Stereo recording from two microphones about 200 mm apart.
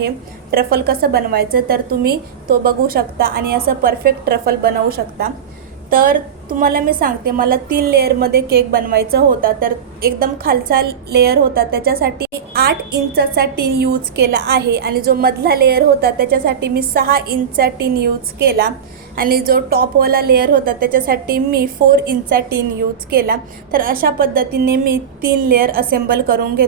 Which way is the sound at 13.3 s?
55° right (ahead or behind).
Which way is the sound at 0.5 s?
50° right (ahead or behind).